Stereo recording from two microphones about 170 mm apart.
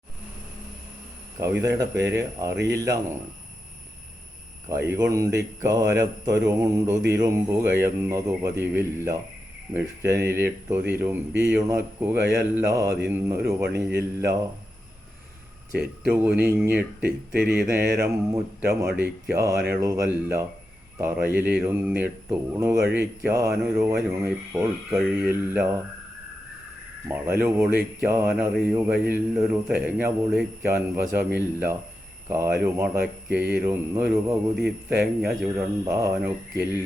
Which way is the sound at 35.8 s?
15° right (ahead or behind).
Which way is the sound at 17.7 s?
65° right (ahead or behind).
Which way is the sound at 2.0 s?
15° right (ahead or behind).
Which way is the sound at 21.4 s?
10° right (ahead or behind).